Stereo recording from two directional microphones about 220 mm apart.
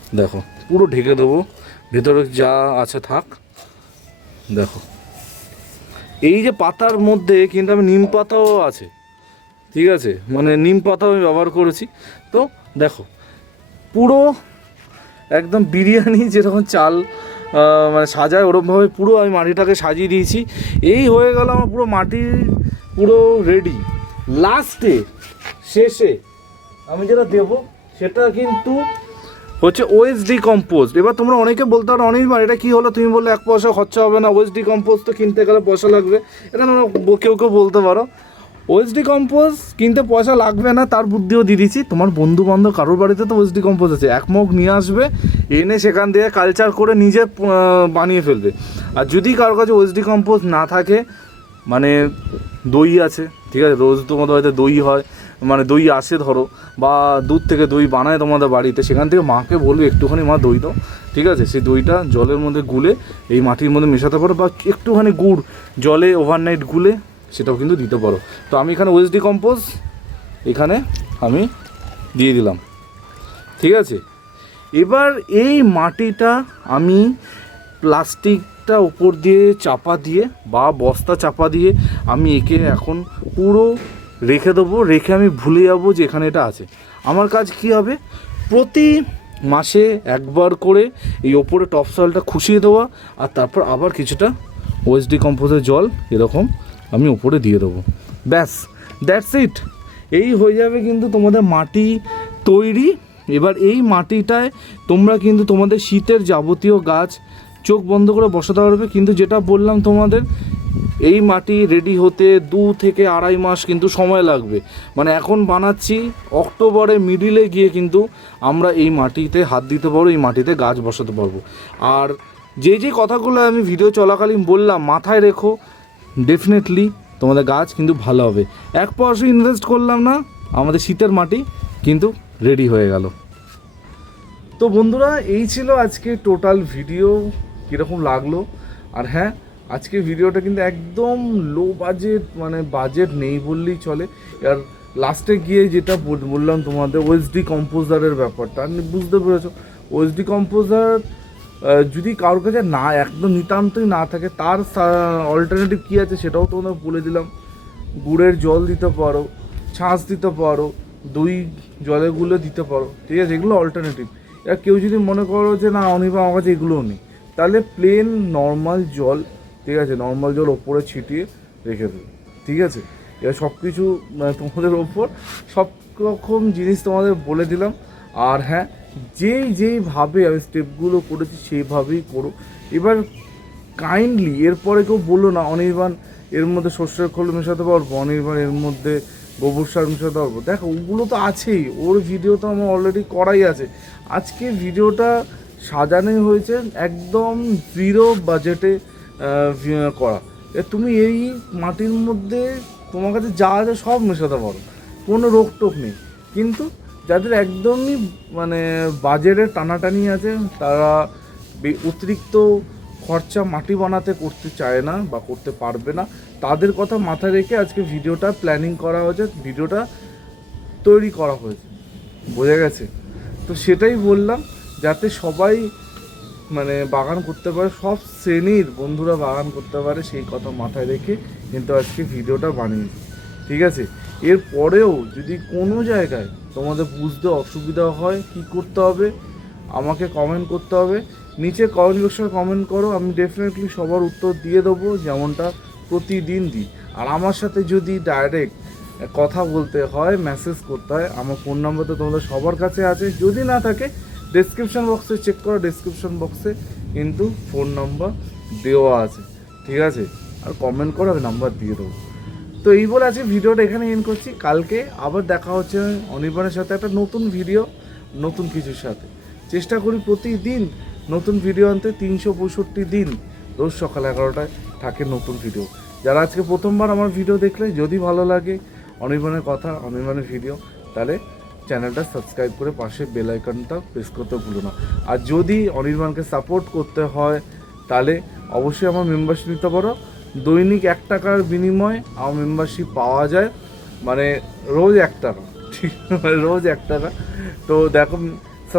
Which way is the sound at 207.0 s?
5° left (ahead or behind).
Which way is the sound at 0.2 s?
40° left (ahead or behind).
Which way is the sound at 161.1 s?
5° left (ahead or behind).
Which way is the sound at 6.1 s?
35° left (ahead or behind).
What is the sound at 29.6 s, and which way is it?
Speech, 5° left (ahead or behind).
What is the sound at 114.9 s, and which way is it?
Speech, 20° left (ahead or behind).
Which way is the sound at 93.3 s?
35° left (ahead or behind).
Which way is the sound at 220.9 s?
5° left (ahead or behind).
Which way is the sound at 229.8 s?
Centre (ahead or behind).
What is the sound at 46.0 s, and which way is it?
Speech, 15° left (ahead or behind).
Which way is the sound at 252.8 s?
5° left (ahead or behind).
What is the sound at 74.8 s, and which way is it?
Speech, 10° left (ahead or behind).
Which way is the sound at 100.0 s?
40° left (ahead or behind).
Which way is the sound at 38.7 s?
25° left (ahead or behind).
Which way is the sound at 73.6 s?
20° left (ahead or behind).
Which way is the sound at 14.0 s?
20° left (ahead or behind).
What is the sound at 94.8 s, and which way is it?
A man's voice, 20° left (ahead or behind).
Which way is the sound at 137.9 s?
5° left (ahead or behind).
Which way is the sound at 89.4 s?
20° left (ahead or behind).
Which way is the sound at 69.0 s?
20° left (ahead or behind).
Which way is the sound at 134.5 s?
5° left (ahead or behind).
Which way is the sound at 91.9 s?
25° left (ahead or behind).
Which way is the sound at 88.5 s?
40° left (ahead or behind).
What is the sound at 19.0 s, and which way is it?
A man's voice, 30° left (ahead or behind).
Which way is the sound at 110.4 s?
25° left (ahead or behind).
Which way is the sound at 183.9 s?
10° left (ahead or behind).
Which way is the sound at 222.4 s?
5° left (ahead or behind).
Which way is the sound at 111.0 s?
20° left (ahead or behind).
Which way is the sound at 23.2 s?
25° left (ahead or behind).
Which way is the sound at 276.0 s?
5° left (ahead or behind).